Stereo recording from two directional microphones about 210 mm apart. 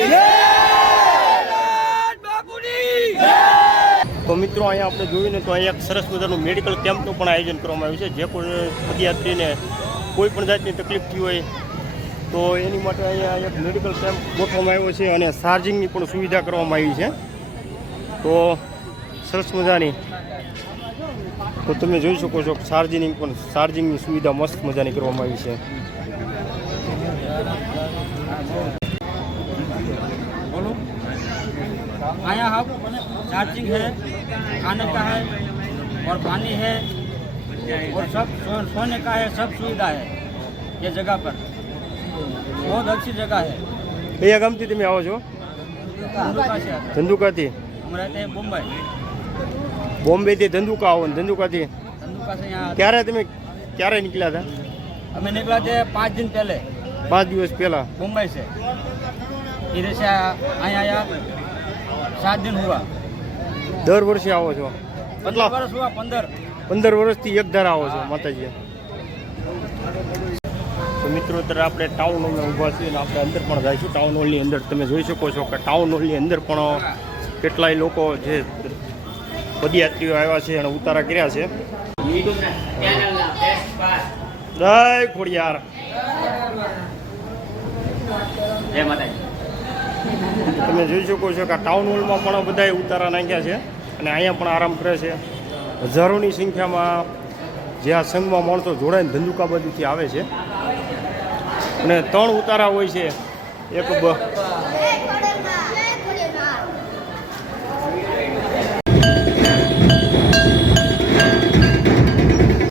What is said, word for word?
તો મિત્રો અહીંયા આપણે જોયું ને તો અહીંયા એક સરસ મજાનું મેડિકલ કેમ્પનું પણ આયોજન કરવામાં આવ્યું છે. જે કોઈ પદયાત્રીને કોઈ પણ જાતની તકલીફ થઈ હોય તો એની માટે અહીંયા એક મેડિકલ કેમ્પ ગોઠવવામાં આવ્યો છે અને ચાર્જિંગની પણ સુવિધા કરવામાં આવી છે. તો સરસ મજાની તો તમે જોઈ શકો છો ચાર્જિંગ પણ ચાર્જિંગની સુવિધા મસ્ત મજાની કરવામાં આવી છે. आया हम चार्जिंग है, खाने का है और पानी है और सब सो, सोने का है, सब सुविधा है ये जगह पर. बहुत अच्छी जगह है. भैया गाम थी તમે આવો છો? ધંધુકા છે. ધંધુકાથી हम रहते हैं मुंबई. બોમ્બે થી ધંધુકા આવો ને ધંધુકાથી ધંધુકા से यहाँ ક્યારે તમે ક્યારે નીકળ્યા હતા? અમે નીકળ્યા थे पाँच दिन पहले. पाँच દિવસ પહેલા मुंबई से. इधर से आया आया सात दिन हुआ. दर वर्षे आओ छो? કેટલા વર્ષ हुआ? पंद्रह पंद्रह વર્ષથી એક ધાર આવો છો માતાજી. તો મિત્રો અત્યારે આપણે ટાઉન હોલમાં ઊભા છીએ અને આપણે અંદર પણ જઈશું. ટાઉન હોલની અંદર તમે જોઈ શકો છો કે ટાઉન હોલની અંદર પણ કેટલાય લોકો જે પદયાત્રીઓ આવ્યા છે અને ઉતારા કર્યા છે. જય ખોડિયાર. જય માતાજી. તમે જોઈ શકો છો કે ટાઉન હોલમાં પણ બધાએ ઉતારા નાખ્યા છે અને અહીંયા પણ આરામ કરે છે. હજારોની સંખ્યામાં જે આ સંઘમાં માણસો જોડાઈને ધંધુકા બાજુથી આવે છે અને ત્રણ ઉતારા હોય છે. એક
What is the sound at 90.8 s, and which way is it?
A man's voice, 5° right (ahead or behind).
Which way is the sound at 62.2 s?
5° left (ahead or behind).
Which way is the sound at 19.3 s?
15° left (ahead or behind).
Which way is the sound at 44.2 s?
5° right (ahead or behind).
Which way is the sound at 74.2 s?
30° left (ahead or behind).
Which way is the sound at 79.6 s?
Centre (ahead or behind).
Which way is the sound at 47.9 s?
5° left (ahead or behind).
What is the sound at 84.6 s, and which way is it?
Speech, centre (ahead or behind).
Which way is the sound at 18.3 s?
5° right (ahead or behind).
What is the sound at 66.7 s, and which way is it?
Speech, 5° right (ahead or behind).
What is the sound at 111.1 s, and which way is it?
Tubular bells, 55° left (ahead or behind).